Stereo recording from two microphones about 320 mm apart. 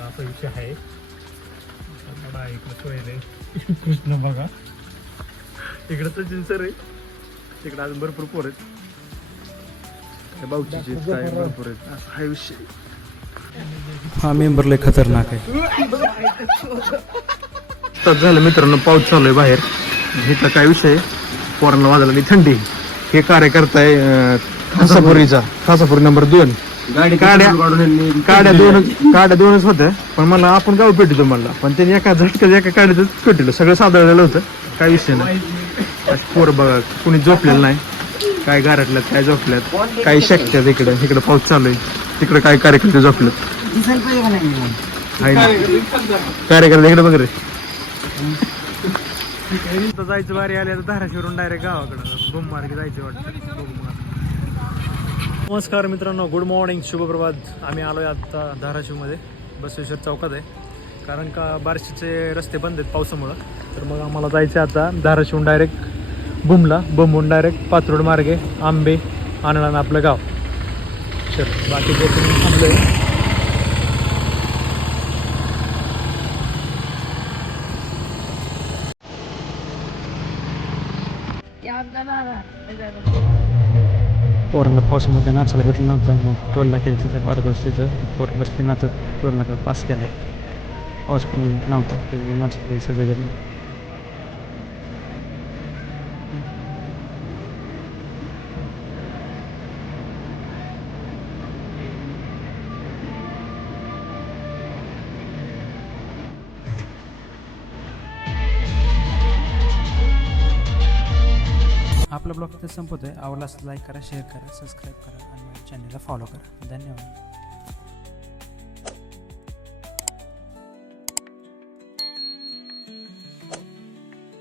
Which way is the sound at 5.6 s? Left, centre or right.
Centre.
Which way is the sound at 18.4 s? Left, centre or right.
Left.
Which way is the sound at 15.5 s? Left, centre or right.
Right.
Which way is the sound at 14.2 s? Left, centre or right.
Centre.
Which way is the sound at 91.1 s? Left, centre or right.
Centre.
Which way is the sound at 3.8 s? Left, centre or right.
Right.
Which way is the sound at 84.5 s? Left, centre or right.
Centre.